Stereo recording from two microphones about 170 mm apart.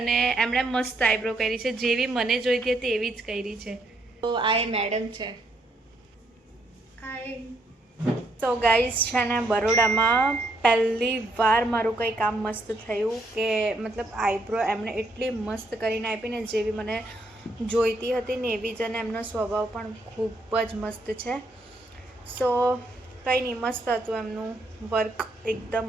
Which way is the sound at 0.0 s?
Centre (ahead or behind).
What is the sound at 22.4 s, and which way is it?
A woman's voice, 10° left (ahead or behind).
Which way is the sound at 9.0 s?
10° left (ahead or behind).